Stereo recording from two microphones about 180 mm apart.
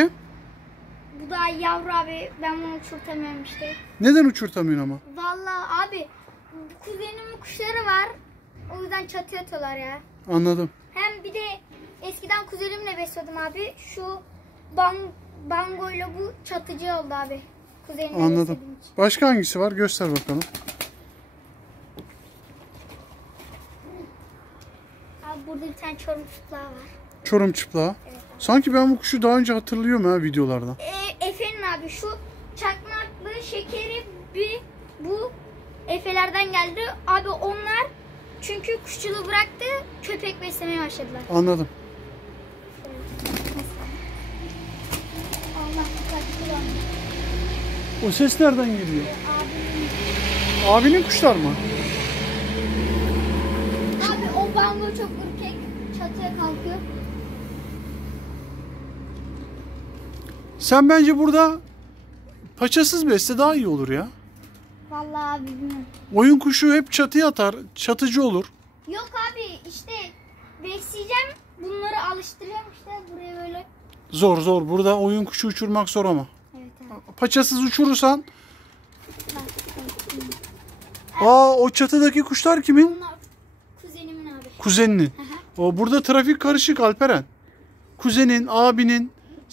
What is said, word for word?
Bu da yavru abi. Ben bunu uçurtamıyorum işte. Neden uçurtamıyorsun ama? Vallahi abi kuzenimin kuşları var. O yüzden çatıya atıyorlar ya. Anladım. Hem bir de eskiden kuzenimle besliyordum abi. Şu bang, bangoyla bu çatıcı oldu abi. Kuzenimle anladım. Başka hangisi var? Göster bakalım. Abi burada bir tane çorum çıplağı var. Çorum çıplağı? Evet abi. Sanki ben bu kuşu daha önce hatırlıyorum ha videolarda. E, Efe'nin abi şu çakmaklı şekeri bir bu Efe'lerden geldi. Abi onlar çünkü kuşçuluğu bıraktı, köpek beslemeye başladılar. Anladım. Allah dikkatli olun. O ses nereden geliyor? Ee, abinin. Abinin kuşlar mı? Abi o bango çok ürkek, çatıya kalkıyor. Sen bence burada paçasız besle daha iyi olur ya. Vallahi abi bilmiyorum. Oyun kuşu hep çatıya atar, çatıcı olur. Yok abi işte besleyeceğim, bunları alıştırıyorum işte buraya böyle. Zor zor, burada oyun kuşu uçurmak zor ama. Evet abi. Paçasız uçurursan. Bak, evet. Aa o çatıdaki kuşlar kimin? Onlar kuzenimin abi. Kuzeninin. O burada trafik karışık Alperen. Kuzenin, abinin.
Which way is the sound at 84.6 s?
Centre (ahead or behind).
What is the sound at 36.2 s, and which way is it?
Speech, 5° right (ahead or behind).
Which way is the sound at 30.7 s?
Centre (ahead or behind).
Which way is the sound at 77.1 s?
10° left (ahead or behind).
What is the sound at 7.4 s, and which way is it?
A woman's voice, 15° left (ahead or behind).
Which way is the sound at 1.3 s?
10° left (ahead or behind).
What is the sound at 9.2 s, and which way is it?
A woman's voice, 10° left (ahead or behind).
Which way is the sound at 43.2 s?
15° left (ahead or behind).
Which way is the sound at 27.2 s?
15° left (ahead or behind).